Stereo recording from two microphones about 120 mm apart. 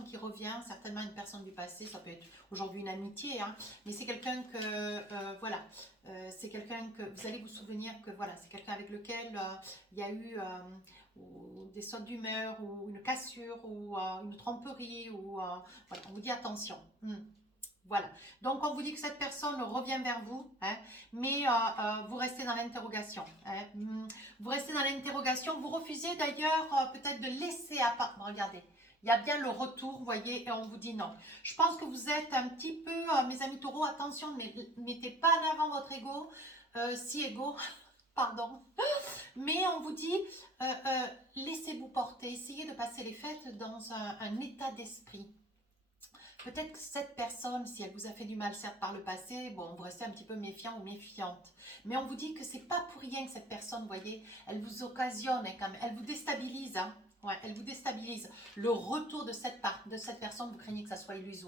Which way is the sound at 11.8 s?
20° left (ahead or behind).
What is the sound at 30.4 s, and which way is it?
A woman's voice, 20° left (ahead or behind).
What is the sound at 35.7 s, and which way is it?
A woman's voice, 20° left (ahead or behind).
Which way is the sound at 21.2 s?
20° left (ahead or behind).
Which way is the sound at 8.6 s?
20° left (ahead or behind).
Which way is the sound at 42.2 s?
25° left (ahead or behind).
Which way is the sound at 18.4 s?
15° left (ahead or behind).